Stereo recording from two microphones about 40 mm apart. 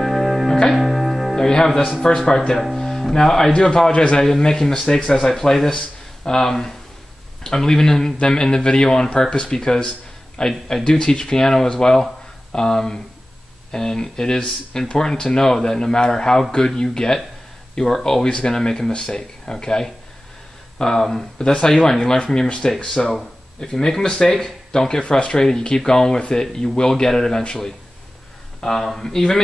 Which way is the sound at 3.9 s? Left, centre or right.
Left.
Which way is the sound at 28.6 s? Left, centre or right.
Centre.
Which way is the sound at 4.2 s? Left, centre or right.
Centre.